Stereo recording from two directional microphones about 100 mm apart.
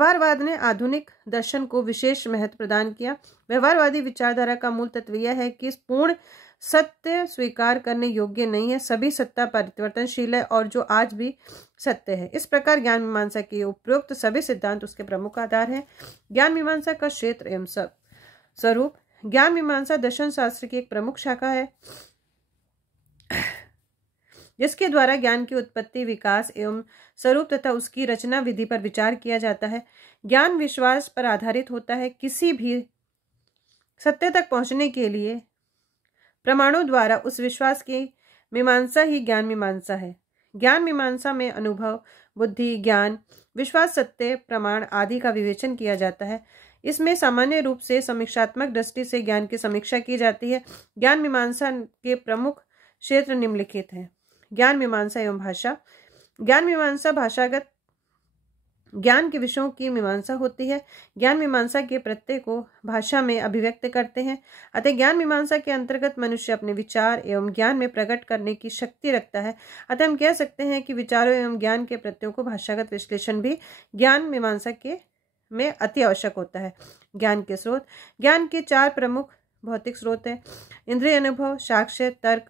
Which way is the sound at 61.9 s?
25° left (ahead or behind).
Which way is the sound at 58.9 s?
25° left (ahead or behind).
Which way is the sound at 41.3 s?
25° left (ahead or behind).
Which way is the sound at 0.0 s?
35° left (ahead or behind).